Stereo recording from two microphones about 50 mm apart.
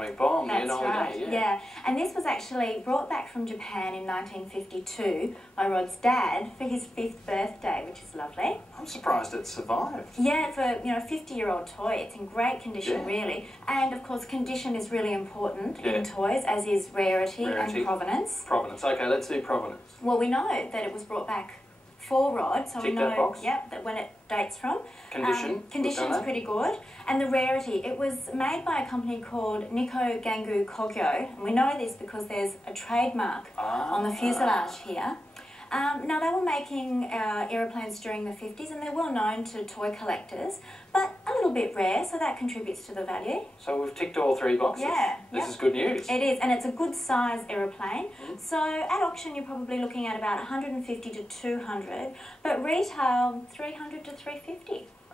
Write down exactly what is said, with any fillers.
Bomb, That's yeah, right, day, yeah. yeah. And this was actually brought back from Japan in nineteen fifty-two by Rod's dad for his fifth birthday, which is lovely. I'm surprised it survived. Yeah, it's a you know fifty-year-old toy. It's in great condition, yeah. really. And of course, condition is really important yeah. in toys, as is rarity, rarity and provenance. Provenance. Okay, let's see provenance. Well, we know that it was brought back for Rod, so Tick we know that box. Yep, that when it dates from. Condition. Um, condition's pretty good. And the rarity, it was made by a company called Nikko Gangu Kogyo, and we know this because there's a trademark ah. on the fuselage here. Um, now, they were making uh, aeroplanes during the fifties, and they're well known to toy collectors, but a little bit rare, so that contributes to the value. So we've ticked all three boxes. Yeah. This yep. is good news. It is, and it's a good size aeroplane. Mm. So at auction, you're probably looking at about one hundred fifty to two hundred, but retail three hundred to three fifty.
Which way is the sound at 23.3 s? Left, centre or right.
Centre.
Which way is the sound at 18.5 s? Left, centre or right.
Centre.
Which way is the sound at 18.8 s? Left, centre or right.
Centre.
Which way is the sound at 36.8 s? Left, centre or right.
Centre.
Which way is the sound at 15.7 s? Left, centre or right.
Centre.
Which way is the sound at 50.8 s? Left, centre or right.
Centre.